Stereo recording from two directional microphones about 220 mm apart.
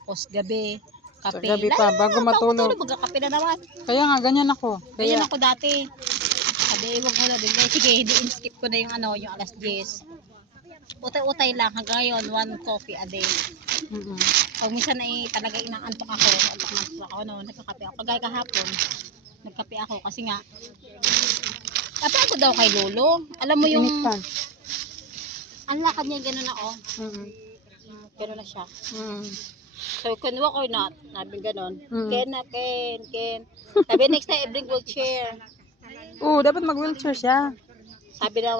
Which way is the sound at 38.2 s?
15° right (ahead or behind).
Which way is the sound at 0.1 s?
50° right (ahead or behind).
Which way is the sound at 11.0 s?
45° right (ahead or behind).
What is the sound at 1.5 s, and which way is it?
Speech, 15° left (ahead or behind).